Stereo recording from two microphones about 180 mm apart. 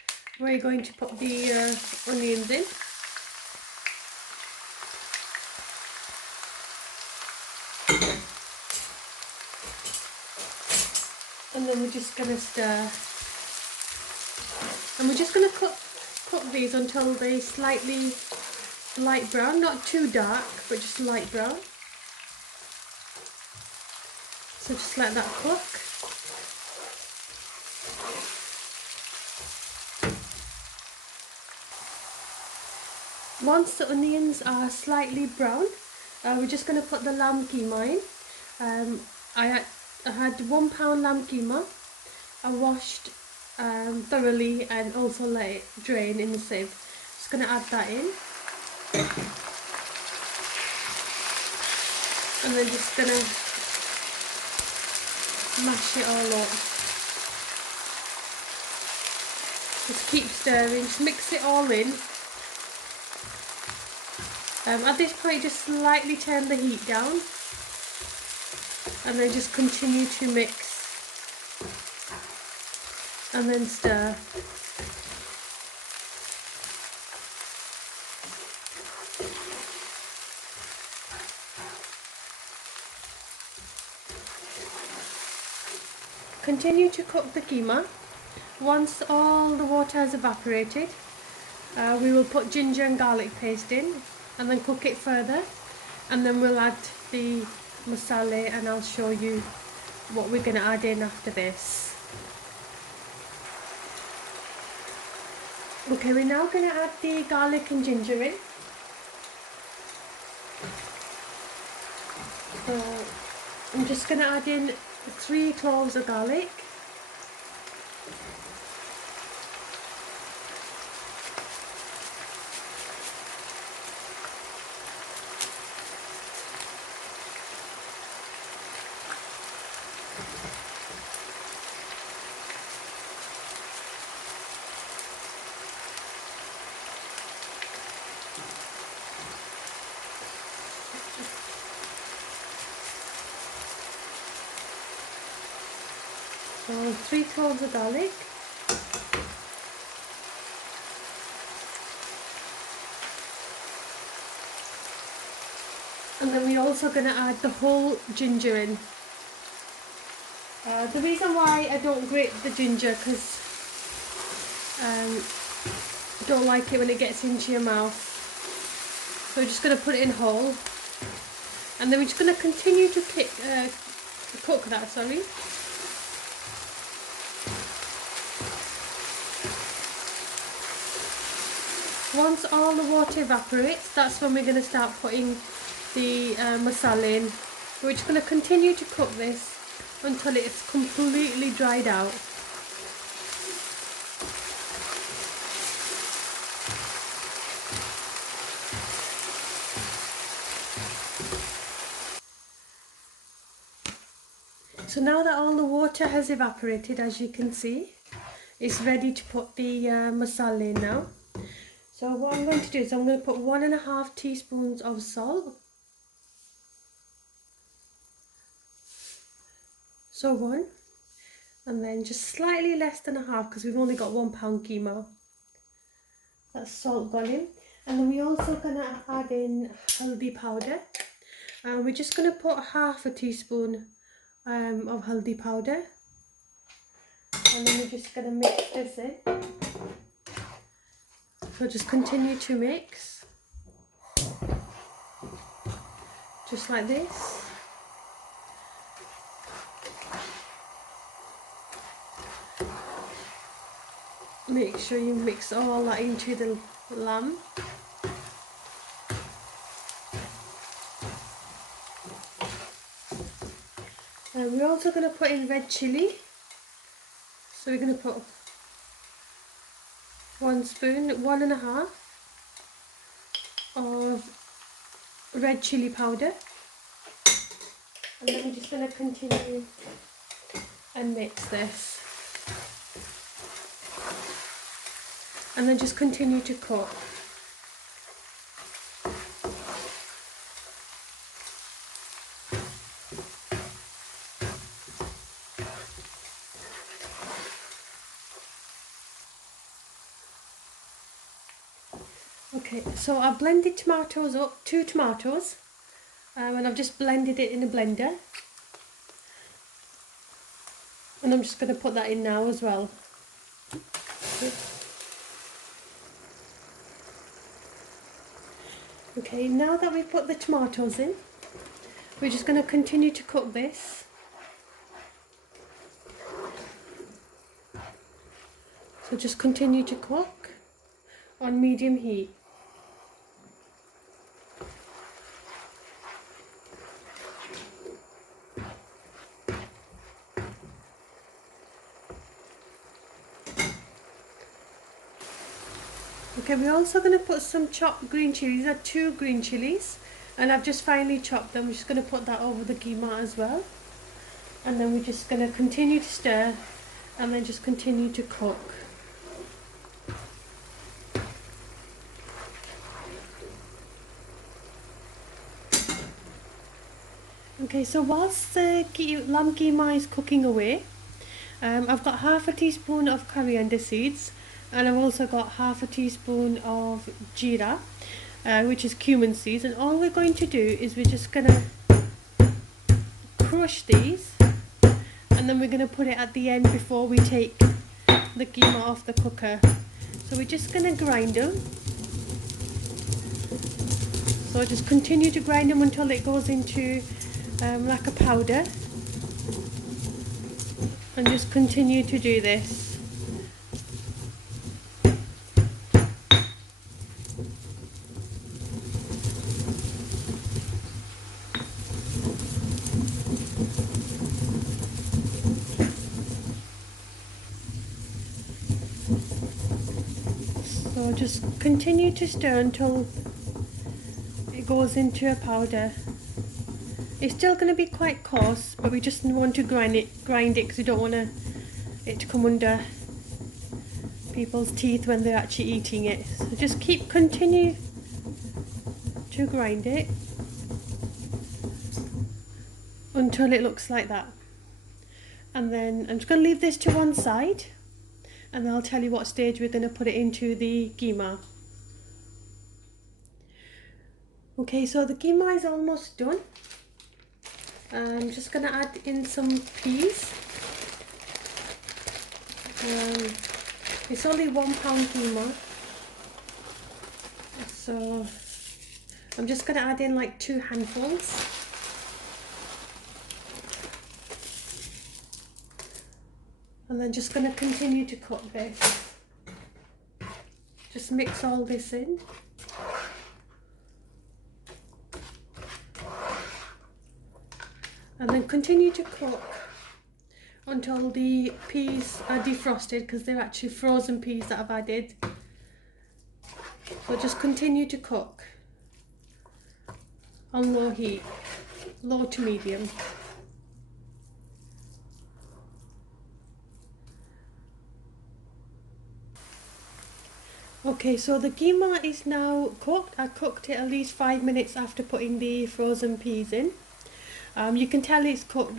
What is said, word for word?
we're going to put the uh, onions in. And then we're just going to stir. And we're just going to cook, cook these until they slightly light brown, not too dark, but just light brown. So just let that cook. Once the onions are slightly brown, uh, we're just going to put the lamb keema in. Um, I, had, I had one pound lamb keema. I washed um, thoroughly and also let it drain in the sieve. Just going to add that in. And then just going to mash it all up. Just keep stirring, just mix it all in. Um, at this point, just slightly turn the heat down and then just continue to mix and then stir. Continue to cook the keema. Once all the water has evaporated, uh, we will put ginger and garlic paste in and then cook it further, and then we'll add the masala and I'll show you what we're going to add in after this. Okay, we're now going to add the garlic and ginger in. So I'm just going to add in three cloves of garlic. So three cloves of garlic. And then we're also going to add the whole ginger in. Uh, the reason why I don't grate the ginger, because um, I don't like it when it gets into your mouth. So we're just going to put it in whole. And then we're just going to continue to kick, uh, cook that, sorry. Once all the water evaporates, that's when we're going to start putting the uh, masala in. We're just going to continue to cook this until it's completely dried out. So now that all the water has evaporated, as you can see, it's ready to put the uh, masala in now. So what I'm going to do is I'm going to put one and a half teaspoons of salt. So one, and then just slightly less than a half because we've only got one pound keema. That's salt gone in. And then we're also going to add in haldi powder. And we're just going to put half a teaspoon um, of haldi powder. And then we're just going to mix this in. So just continue to mix, just like this. Make sure you mix all that into the lamb. And we're also going to put in red chilli. So we're going to put one spoon, one and a half of red chili powder, and then I'm just going to continue and mix this, and then just continue to cook. Okay, so I've blended tomatoes up, two tomatoes, um, and I've just blended it in a blender, and I'm just going to put that in now as well. Okay, now that we've put the tomatoes in, we're just going to continue to cook this. So just continue to cook on medium heat. Okay, we're also going to put some chopped green chilies. These are two green chilies, and I've just finely chopped them. We're just going to put that over the keema as well, and then we're just going to continue to stir, and then just continue to cook. Okay, so whilst the lamb keema is cooking away, um, I've got half a teaspoon of coriander seeds, and I've also got half a teaspoon of jeera, uh, which is cumin seeds, and all we're going to do is we're just going to crush these, and then we're going to put it at the end before we take the keema off the cooker. So we're just going to grind them. So just continue to grind them until it goes into um, like a powder, and just continue to do this. So just continue to stir until it goes into a powder. It's still going to be quite coarse, but we just want to grind it, grind it because we don't want to, it to come under people's teeth when they're actually eating it. So just keep continue to grind it until it looks like that. And then I'm just going to leave this to one side, and then I'll tell you what stage we're going to put it into the keema. Okay, so the keema is almost done. I'm just going to add in some peas. Um, it's only one pound keema, so I'm just going to add in like two handfuls. And then just going to continue to cook this. Just mix all this in. And then continue to cook until the peas are defrosted, because they're actually frozen peas that I've added. So just continue to cook on low heat, low to medium. Okay, so the keema is now cooked. I cooked it at least five minutes after putting the frozen peas in. Um, you can tell it's cooked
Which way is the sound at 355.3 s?
50° right (ahead or behind).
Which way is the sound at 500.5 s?
65° right (ahead or behind).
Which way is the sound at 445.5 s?
45° right (ahead or behind).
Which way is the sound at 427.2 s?
45° right (ahead or behind).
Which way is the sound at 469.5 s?
65° right (ahead or behind).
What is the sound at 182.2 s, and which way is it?
Speech, 60° right (ahead or behind).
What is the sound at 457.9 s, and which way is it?
Speech, 65° right (ahead or behind).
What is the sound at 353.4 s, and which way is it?
Speech, 55° right (ahead or behind).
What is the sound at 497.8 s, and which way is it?
Speech, 60° right (ahead or behind).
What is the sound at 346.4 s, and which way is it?
Speech, 60° right (ahead or behind).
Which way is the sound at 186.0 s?
65° right (ahead or behind).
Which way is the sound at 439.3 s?
50° right (ahead or behind).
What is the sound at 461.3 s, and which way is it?
Crumpling, 55° right (ahead or behind).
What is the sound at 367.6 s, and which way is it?
Speech, 40° right (ahead or behind).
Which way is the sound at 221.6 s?
65° right (ahead or behind).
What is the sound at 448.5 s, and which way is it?
A woman's voice, 45° right (ahead or behind).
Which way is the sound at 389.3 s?
50° right (ahead or behind).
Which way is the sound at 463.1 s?
60° right (ahead or behind).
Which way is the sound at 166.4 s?
60° right (ahead or behind).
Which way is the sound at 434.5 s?
45° right (ahead or behind).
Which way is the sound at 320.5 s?
60° right (ahead or behind).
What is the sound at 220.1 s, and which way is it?
Speech, 65° right (ahead or behind).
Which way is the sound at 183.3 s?
65° right (ahead or behind).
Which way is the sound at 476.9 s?
60° right (ahead or behind).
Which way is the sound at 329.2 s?
55° right (ahead or behind).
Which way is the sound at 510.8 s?
50° right (ahead or behind).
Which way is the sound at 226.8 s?
90° right.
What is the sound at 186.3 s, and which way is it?
Frying, 65° right (ahead or behind).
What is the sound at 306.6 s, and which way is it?
Speech, 50° right (ahead or behind).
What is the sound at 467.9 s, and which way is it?
Speech, 65° right (ahead or behind).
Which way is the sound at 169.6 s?
65° right (ahead or behind).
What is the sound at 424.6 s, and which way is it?
A woman's voice, 45° right (ahead or behind).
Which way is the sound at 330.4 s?
55° right (ahead or behind).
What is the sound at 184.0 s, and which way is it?
Speech, 65° right (ahead or behind).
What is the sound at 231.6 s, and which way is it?
A woman's voice, 65° right (ahead or behind).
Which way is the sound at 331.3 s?
55° right (ahead or behind).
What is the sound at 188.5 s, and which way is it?
Speech, 60° right (ahead or behind).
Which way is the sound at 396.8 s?
55° right (ahead or behind).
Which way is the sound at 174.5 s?
60° right (ahead or behind).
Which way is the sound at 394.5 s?
50° right (ahead or behind).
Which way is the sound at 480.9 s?
60° right (ahead or behind).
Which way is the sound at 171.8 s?
60° right (ahead or behind).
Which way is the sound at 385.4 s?
45° right (ahead or behind).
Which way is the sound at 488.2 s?
60° right (ahead or behind).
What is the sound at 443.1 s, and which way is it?
A woman's voice, 45° right (ahead or behind).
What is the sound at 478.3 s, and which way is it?
Speech, 90° right.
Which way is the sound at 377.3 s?
45° right (ahead or behind).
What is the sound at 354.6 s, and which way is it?
Speech, 60° right (ahead or behind).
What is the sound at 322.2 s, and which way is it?
Speech, 50° right (ahead or behind).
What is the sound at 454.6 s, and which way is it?
A woman's voice, 45° right (ahead or behind).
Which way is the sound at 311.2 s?
50° right (ahead or behind).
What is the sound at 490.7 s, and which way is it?
Speech, 60° right (ahead or behind).